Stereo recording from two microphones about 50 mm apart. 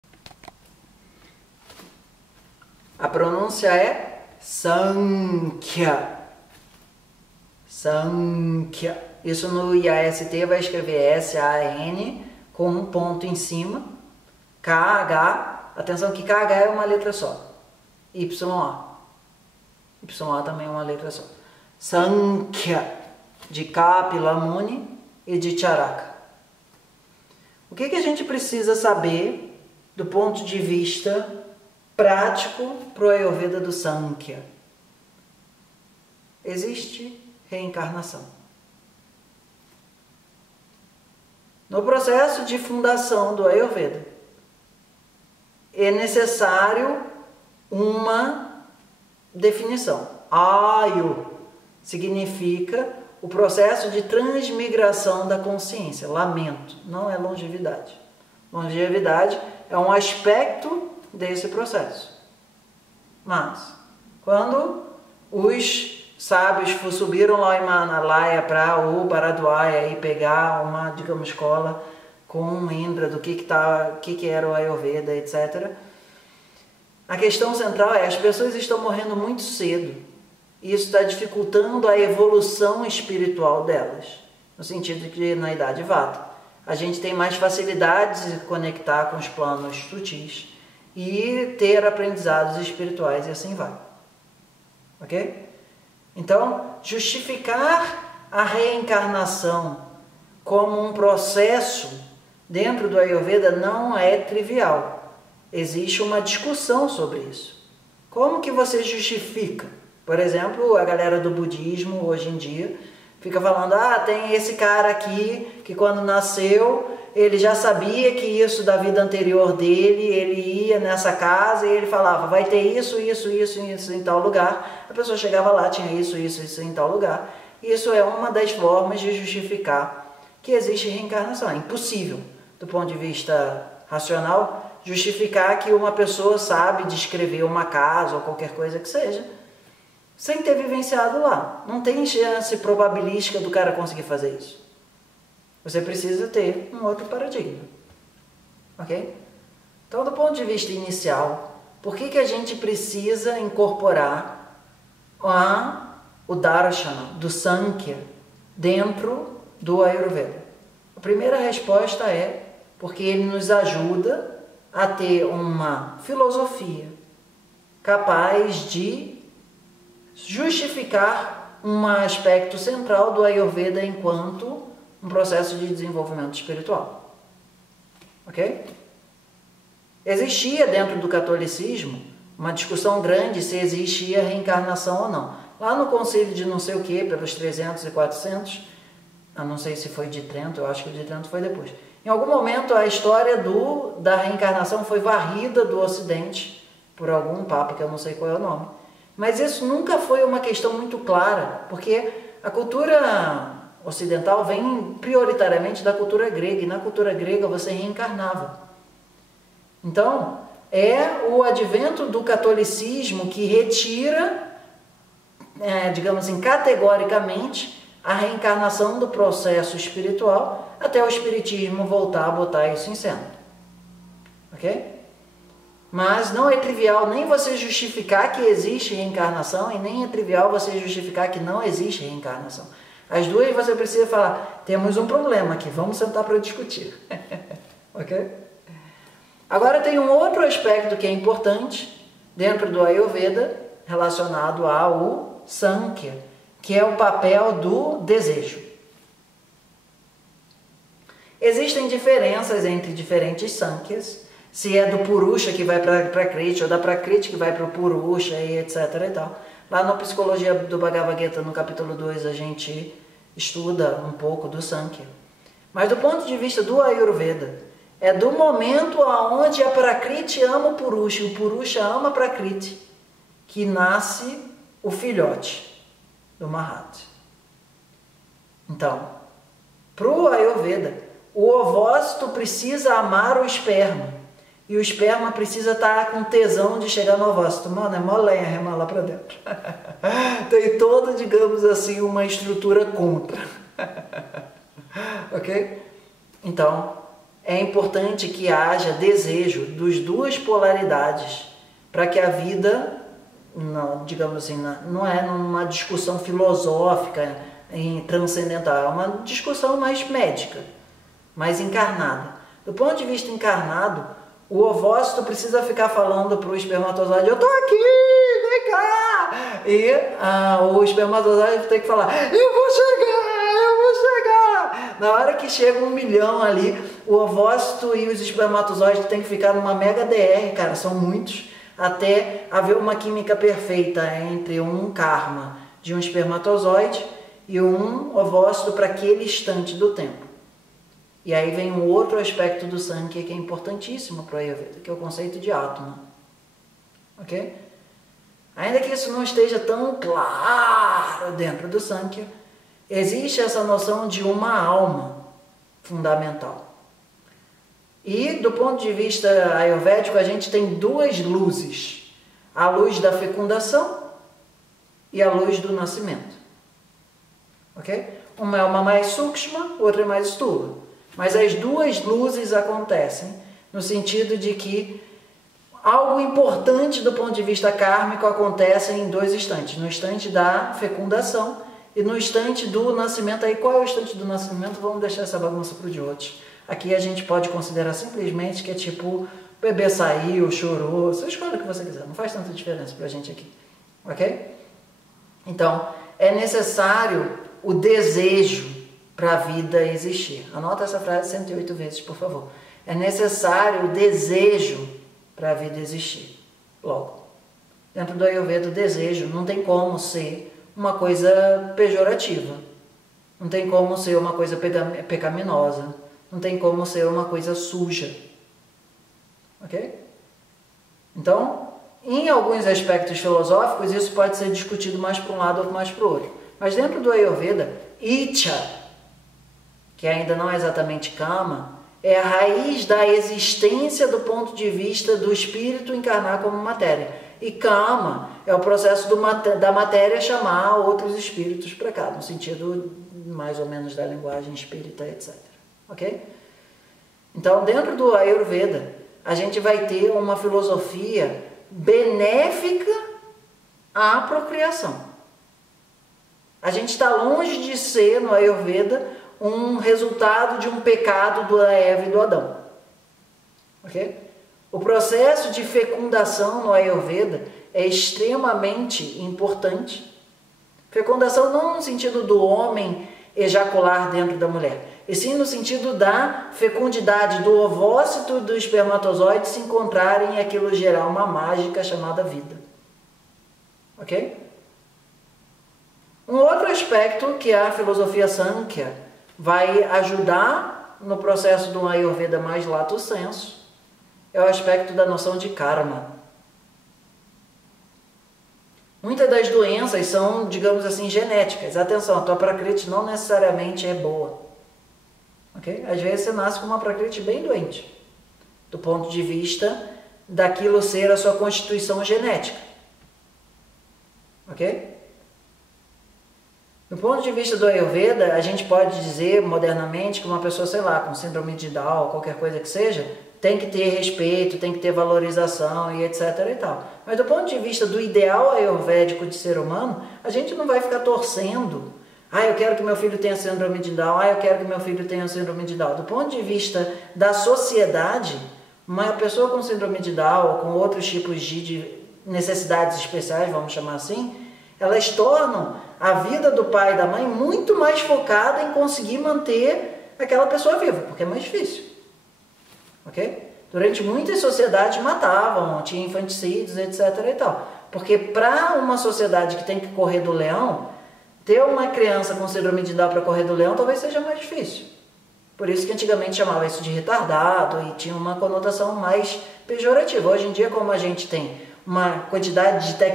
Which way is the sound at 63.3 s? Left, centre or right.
Centre.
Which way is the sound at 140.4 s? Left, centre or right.
Centre.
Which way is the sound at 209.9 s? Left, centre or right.
Centre.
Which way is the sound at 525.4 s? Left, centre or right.
Centre.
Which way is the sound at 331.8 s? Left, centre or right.
Centre.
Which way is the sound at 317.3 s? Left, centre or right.
Centre.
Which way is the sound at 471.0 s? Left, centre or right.
Centre.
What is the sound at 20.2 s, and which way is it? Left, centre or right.
Speech, centre.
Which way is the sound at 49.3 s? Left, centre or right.
Centre.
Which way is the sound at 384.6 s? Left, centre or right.
Centre.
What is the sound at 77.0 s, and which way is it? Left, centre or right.
A man's voice, centre.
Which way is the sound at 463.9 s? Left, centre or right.
Centre.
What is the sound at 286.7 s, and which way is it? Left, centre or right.
A man's voice, centre.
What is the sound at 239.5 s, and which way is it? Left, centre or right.
A man's voice, centre.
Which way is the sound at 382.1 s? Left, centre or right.
Centre.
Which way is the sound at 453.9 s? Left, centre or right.
Centre.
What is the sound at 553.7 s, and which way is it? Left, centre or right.
A woman's voice, centre.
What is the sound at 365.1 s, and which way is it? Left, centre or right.
Speech, centre.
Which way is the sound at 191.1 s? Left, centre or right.
Centre.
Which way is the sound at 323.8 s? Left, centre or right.
Centre.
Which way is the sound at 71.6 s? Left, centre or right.
Centre.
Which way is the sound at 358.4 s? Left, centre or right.
Centre.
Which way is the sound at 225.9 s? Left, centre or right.
Centre.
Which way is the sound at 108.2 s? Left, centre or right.
Centre.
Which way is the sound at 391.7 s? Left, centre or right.
Centre.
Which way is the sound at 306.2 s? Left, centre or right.
Centre.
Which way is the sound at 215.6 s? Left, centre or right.
Centre.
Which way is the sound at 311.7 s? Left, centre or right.
Centre.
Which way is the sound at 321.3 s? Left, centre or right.
Centre.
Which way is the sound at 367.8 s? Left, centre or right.
Centre.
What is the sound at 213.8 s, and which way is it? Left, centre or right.
Speech, centre.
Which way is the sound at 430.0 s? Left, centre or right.
Centre.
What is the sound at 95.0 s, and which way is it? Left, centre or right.
Speech, centre.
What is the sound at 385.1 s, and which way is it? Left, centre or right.
A man's voice, centre.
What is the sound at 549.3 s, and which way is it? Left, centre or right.
A woman's voice, centre.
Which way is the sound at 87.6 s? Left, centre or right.
Centre.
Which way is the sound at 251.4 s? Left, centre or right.
Centre.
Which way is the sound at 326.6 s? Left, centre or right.
Centre.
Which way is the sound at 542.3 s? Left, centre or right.
Centre.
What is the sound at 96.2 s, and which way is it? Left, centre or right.
A man's voice, centre.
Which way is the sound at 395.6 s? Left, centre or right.
Centre.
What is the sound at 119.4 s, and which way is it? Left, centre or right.
Speech, centre.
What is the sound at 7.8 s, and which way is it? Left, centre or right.
Speech, centre.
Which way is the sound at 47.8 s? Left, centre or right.
Centre.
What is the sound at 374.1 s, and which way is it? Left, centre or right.
Speech, centre.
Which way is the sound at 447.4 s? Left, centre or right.
Centre.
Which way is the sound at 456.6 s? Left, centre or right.
Centre.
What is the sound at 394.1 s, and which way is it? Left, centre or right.
A man's voice, centre.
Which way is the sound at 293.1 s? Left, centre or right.
Centre.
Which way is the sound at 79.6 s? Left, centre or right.
Centre.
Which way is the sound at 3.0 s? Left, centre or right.
Centre.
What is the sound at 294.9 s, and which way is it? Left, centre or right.
A man's voice, centre.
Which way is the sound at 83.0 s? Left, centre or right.
Centre.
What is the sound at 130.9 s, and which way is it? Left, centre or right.
Speech, centre.